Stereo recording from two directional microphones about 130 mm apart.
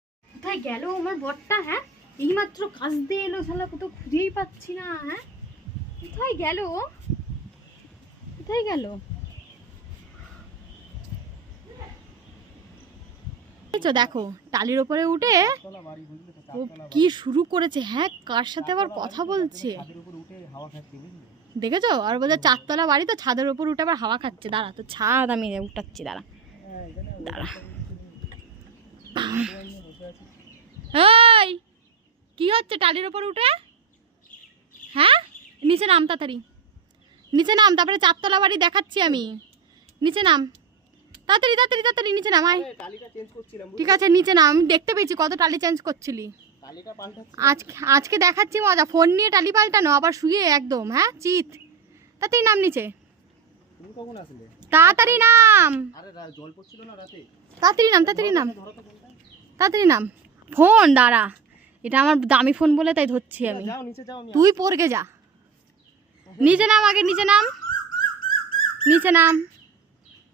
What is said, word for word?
কোথায় গেল আমার বরটা? হ্যাঁ, এইমাত্র কাজ দিয়ে এলো, শালা কোথাও খুঁজেই পাচ্ছি না। হ্যাঁ, কোথায় গেল? কোথায় গেল? দেখো টালির ওপরে উঠে ও কি শুরু করেছে। হ্যাঁ, কার সাথে আবার কথা বলছে দেখেছো? আর বলছে চারতলা বাড়ি তো ছাদের উপর উঠে আবার হাওয়া খাচ্ছে। দাঁড়া, তো ছাদ আমি উঠাচ্ছি, দাঁড়া দাঁড়া। এই কি হচ্ছে টালির ওপর উঠে? হ্যাঁ, নিচে নাম, তাড়াতাড়ি নিচে নাম, তারপরে চারতলা বাড়ি দেখাচ্ছি আমি। নিচে নাম, তাড়াতাড়ি তাড়াতাড়ি তাড়াতাড়ি নিচে নাম। ঠিক আছে নিচে নাম, আমি দেখতে পেয়েছি কত টালি চেঞ্জ করছিলি। আজকে আজকে দেখাচ্ছি মজা। ফোন নিয়ে টালি পাল্টানো, আবার শুয়ে একদম। হ্যাঁ, চিত, তাড়াতাড়ি নাম নিচে, তাড়াতাড়ি নাম, তাড়াতাড়ি নাম, তাড়াতাড়ি নাম, তাড়াতাড়ি নাম। ফোন দাঁড়া, এটা আমার দামি ফোন বলে তাই ধরছি আমি। তুই পড়কে যা, নিচে নাম, আগে নিচে নাম, নিচে নাম।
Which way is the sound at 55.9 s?
30° left (ahead or behind).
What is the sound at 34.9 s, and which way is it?
A woman's voice, 45° right (ahead or behind).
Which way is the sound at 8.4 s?
30° left (ahead or behind).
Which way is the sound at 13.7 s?
35° right (ahead or behind).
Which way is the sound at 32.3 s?
45° right (ahead or behind).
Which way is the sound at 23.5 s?
30° right (ahead or behind).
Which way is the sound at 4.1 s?
20° left (ahead or behind).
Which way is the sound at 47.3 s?
20° right (ahead or behind).